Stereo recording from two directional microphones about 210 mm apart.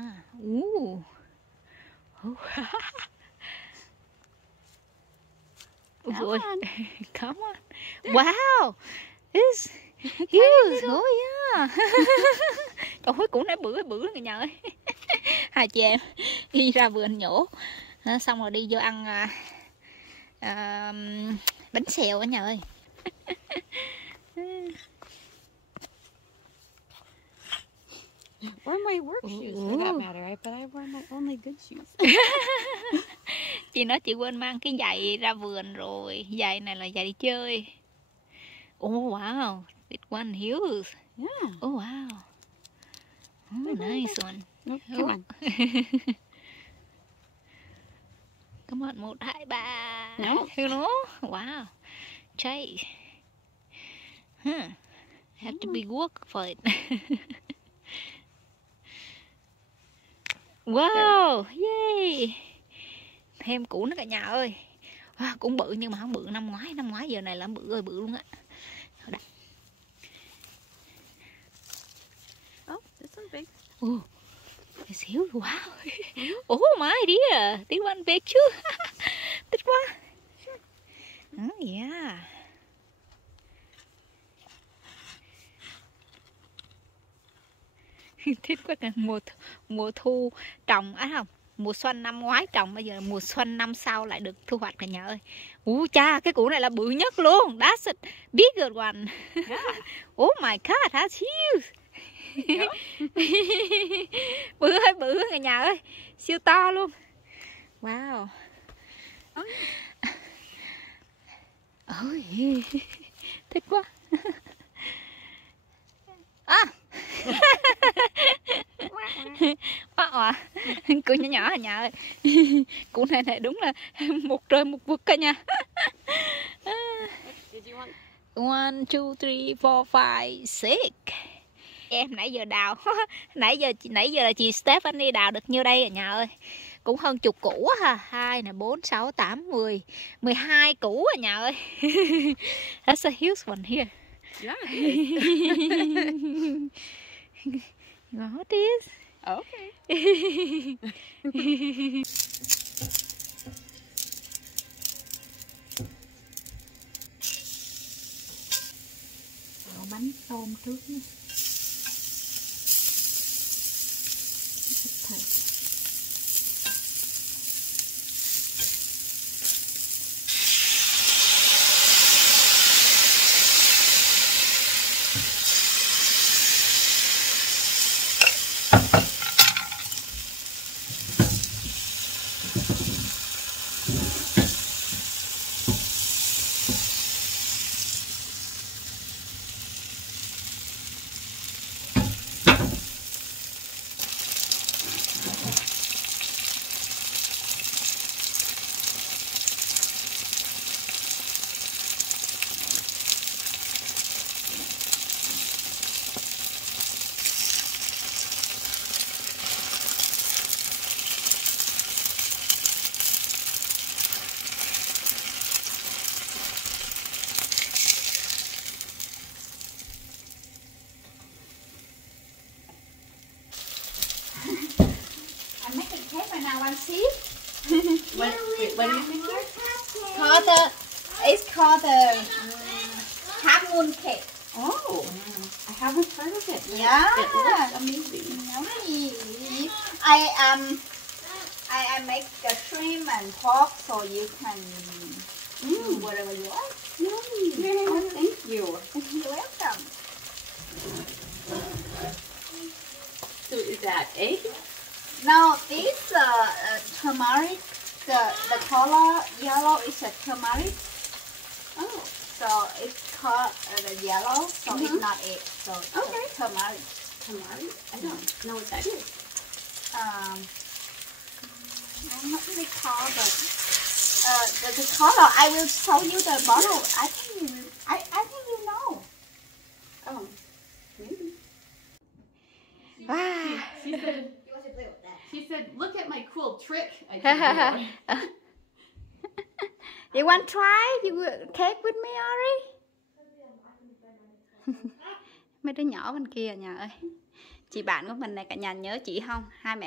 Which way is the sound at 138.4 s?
15° right (ahead or behind).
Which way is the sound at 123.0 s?
10° right (ahead or behind).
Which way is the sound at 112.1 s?
15° right (ahead or behind).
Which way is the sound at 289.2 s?
5° left (ahead or behind).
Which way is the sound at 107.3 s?
10° right (ahead or behind).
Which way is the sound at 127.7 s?
15° right (ahead or behind).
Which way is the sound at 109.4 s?
15° right (ahead or behind).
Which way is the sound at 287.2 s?
5° left (ahead or behind).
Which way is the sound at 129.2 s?
25° right (ahead or behind).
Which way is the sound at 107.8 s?
65° right (ahead or behind).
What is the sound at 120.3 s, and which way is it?
A woman's voice, 10° right (ahead or behind).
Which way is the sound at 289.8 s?
10° left (ahead or behind).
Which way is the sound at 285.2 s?
10° right (ahead or behind).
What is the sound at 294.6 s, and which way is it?
A woman's voice, 10° left (ahead or behind).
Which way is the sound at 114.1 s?
15° right (ahead or behind).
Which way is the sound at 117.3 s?
10° right (ahead or behind).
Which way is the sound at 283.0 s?
Centre (ahead or behind).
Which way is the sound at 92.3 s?
10° right (ahead or behind).